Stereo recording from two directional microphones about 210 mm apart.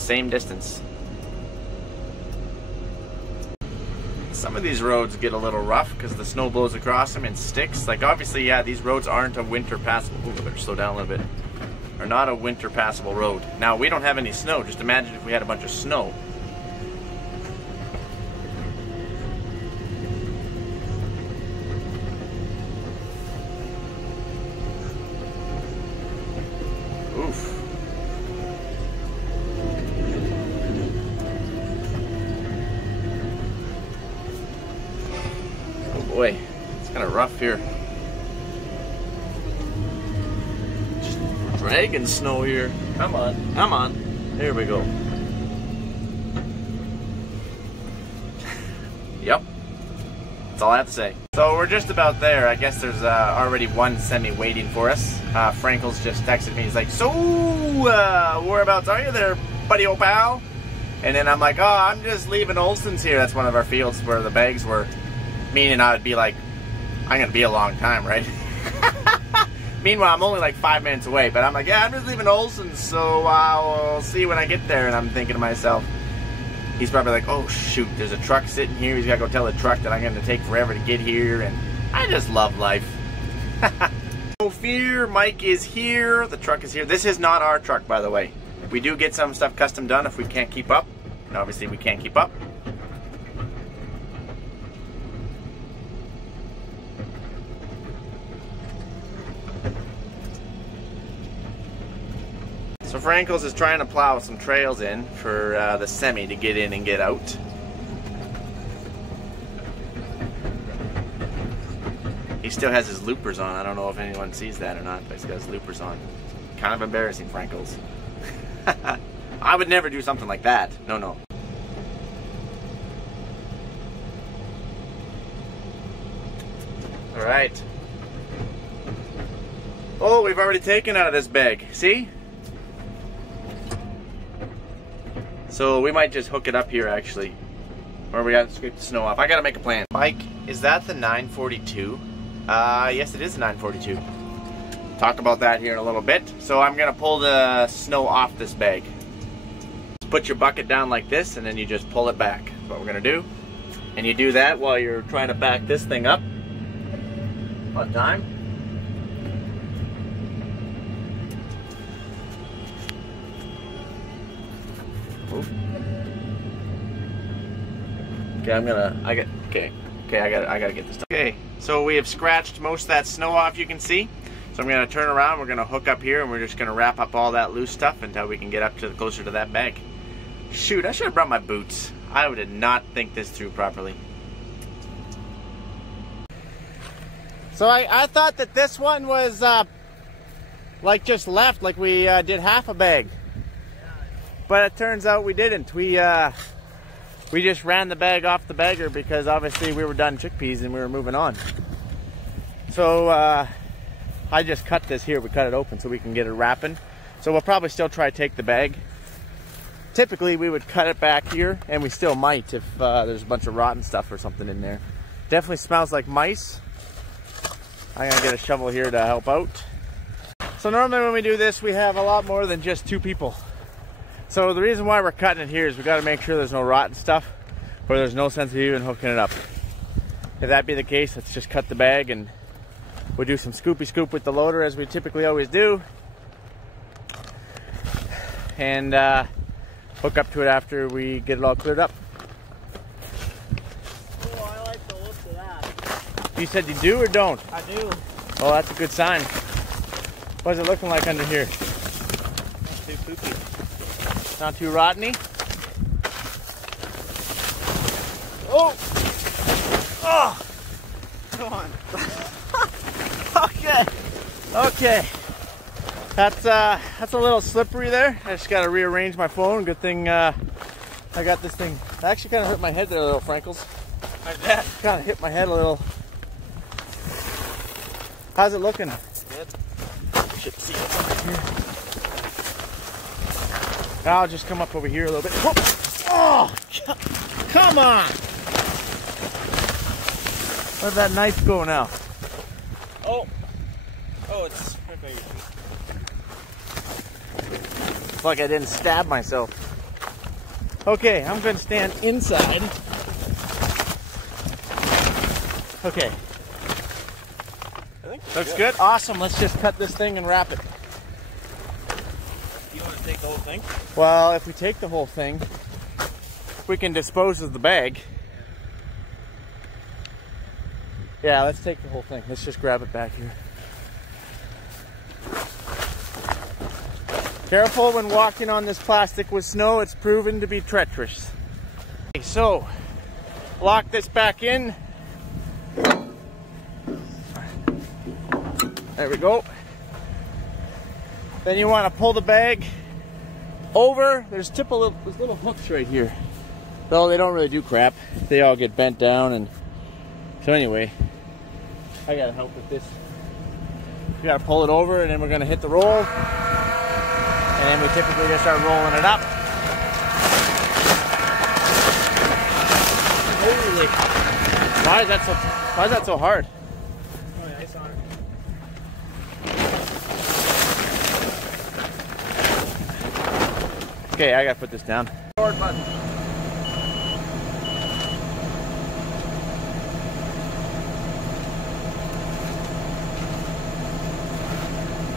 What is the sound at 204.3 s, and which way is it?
Speech, 10° left (ahead or behind).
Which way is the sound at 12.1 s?
5° left (ahead or behind).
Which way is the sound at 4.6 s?
10° left (ahead or behind).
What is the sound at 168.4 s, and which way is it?
Speech, 10° left (ahead or behind).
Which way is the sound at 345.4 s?
60° left (ahead or behind).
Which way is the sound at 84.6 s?
Centre (ahead or behind).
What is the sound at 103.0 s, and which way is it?
Speech, centre (ahead or behind).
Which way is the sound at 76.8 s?
10° left (ahead or behind).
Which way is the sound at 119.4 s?
5° left (ahead or behind).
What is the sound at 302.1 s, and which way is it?
Speech, 30° left (ahead or behind).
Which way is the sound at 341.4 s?
20° left (ahead or behind).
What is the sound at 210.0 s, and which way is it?
Speech, 15° left (ahead or behind).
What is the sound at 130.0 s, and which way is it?
Speech, 15° left (ahead or behind).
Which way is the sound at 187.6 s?
25° left (ahead or behind).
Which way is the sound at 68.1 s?
10° left (ahead or behind).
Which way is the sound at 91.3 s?
5° left (ahead or behind).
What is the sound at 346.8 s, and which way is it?
Speech, 15° left (ahead or behind).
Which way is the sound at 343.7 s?
10° left (ahead or behind).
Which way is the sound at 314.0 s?
15° left (ahead or behind).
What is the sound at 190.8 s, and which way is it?
Speech, 25° left (ahead or behind).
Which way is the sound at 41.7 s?
5° left (ahead or behind).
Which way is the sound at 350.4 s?
30° left (ahead or behind).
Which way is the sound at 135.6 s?
Centre (ahead or behind).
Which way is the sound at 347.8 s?
35° left (ahead or behind).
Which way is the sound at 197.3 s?
10° left (ahead or behind).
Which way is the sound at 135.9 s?
5° left (ahead or behind).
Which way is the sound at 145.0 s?
Centre (ahead or behind).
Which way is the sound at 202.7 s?
5° left (ahead or behind).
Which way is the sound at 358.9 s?
5° left (ahead or behind).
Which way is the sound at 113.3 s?
Centre (ahead or behind).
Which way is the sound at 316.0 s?
20° left (ahead or behind).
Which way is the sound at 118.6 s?
Centre (ahead or behind).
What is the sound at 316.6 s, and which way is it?
Speech, 10° left (ahead or behind).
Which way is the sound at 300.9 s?
10° left (ahead or behind).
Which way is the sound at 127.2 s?
10° left (ahead or behind).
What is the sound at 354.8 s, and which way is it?
Speech, 35° left (ahead or behind).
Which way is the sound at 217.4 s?
20° left (ahead or behind).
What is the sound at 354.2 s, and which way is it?
Speech, 25° left (ahead or behind).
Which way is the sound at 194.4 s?
10° left (ahead or behind).